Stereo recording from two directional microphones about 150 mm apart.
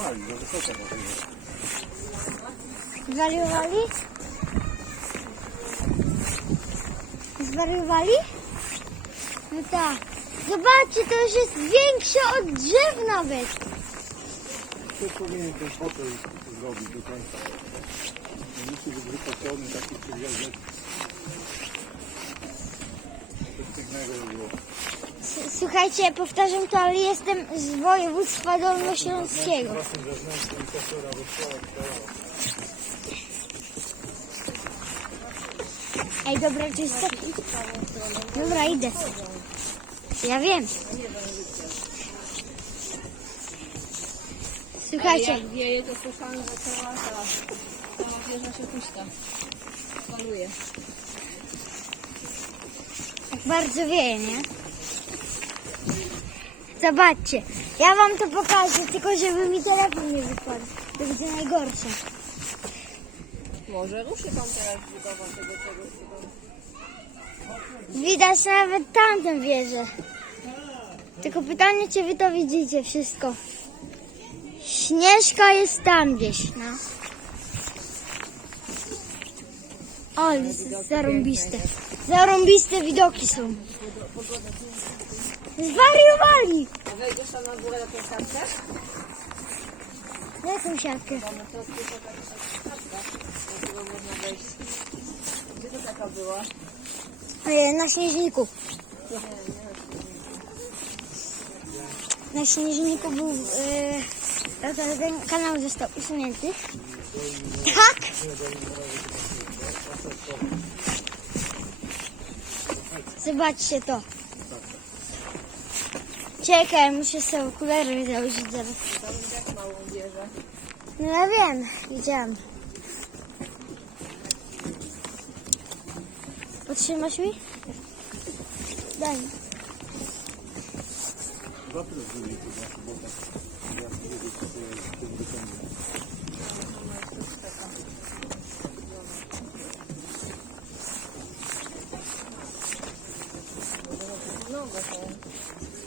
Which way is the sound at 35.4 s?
Centre (ahead or behind).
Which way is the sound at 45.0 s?
Centre (ahead or behind).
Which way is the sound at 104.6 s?
15° left (ahead or behind).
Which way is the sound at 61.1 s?
10° left (ahead or behind).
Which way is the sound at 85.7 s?
15° left (ahead or behind).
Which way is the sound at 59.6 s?
20° left (ahead or behind).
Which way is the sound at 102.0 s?
5° left (ahead or behind).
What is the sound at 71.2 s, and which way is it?
A woman's voice, 5° left (ahead or behind).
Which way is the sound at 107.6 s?
20° left (ahead or behind).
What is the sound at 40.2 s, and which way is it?
Speech, 5° right (ahead or behind).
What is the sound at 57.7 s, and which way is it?
Speech, 10° left (ahead or behind).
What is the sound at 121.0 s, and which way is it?
A child's voice, 15° right (ahead or behind).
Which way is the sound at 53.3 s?
Centre (ahead or behind).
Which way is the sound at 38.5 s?
5° left (ahead or behind).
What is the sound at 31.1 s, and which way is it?
Speech, centre (ahead or behind).